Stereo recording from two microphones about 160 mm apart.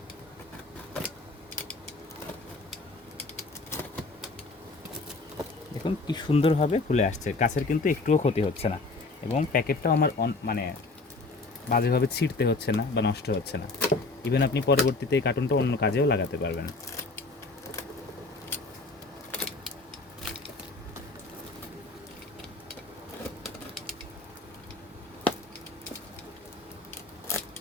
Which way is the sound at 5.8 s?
30° left (ahead or behind).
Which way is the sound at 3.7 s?
15° left (ahead or behind).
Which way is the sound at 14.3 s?
90° left.